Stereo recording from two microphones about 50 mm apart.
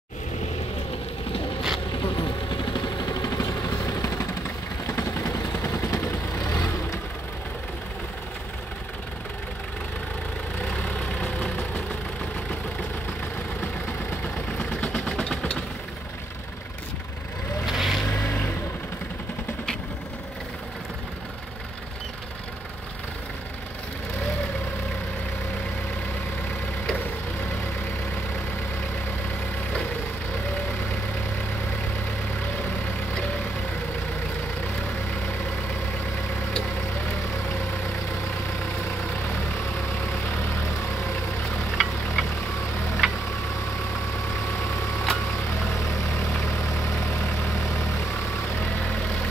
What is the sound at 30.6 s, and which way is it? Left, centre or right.
Vehicle, left.